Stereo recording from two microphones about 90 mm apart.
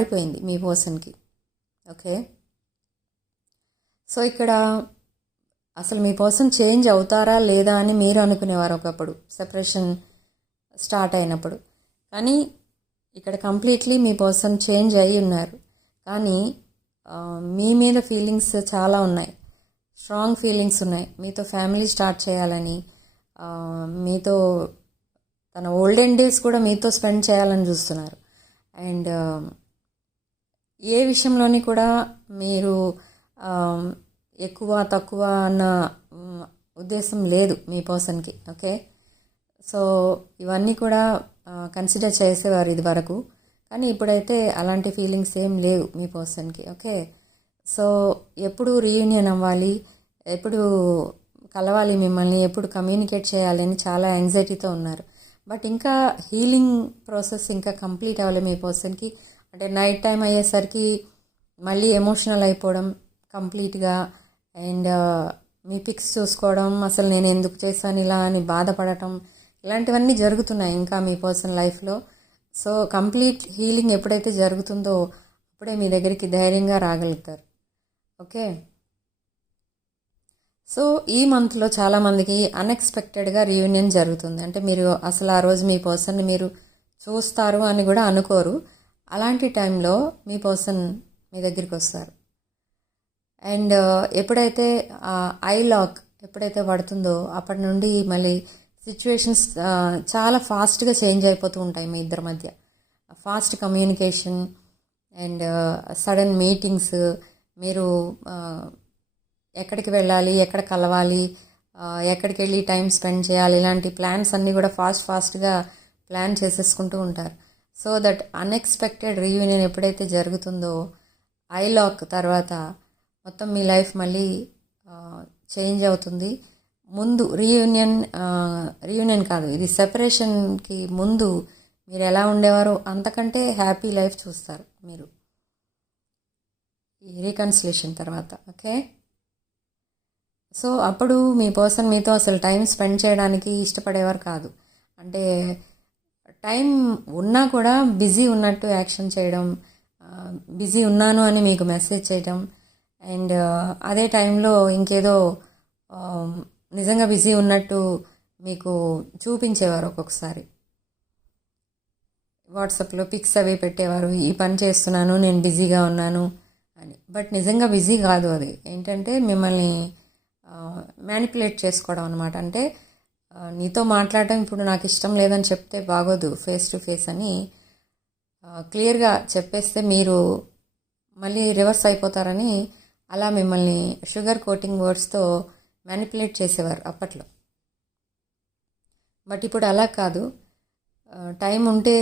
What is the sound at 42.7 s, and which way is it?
A woman's voice, 40° right (ahead or behind).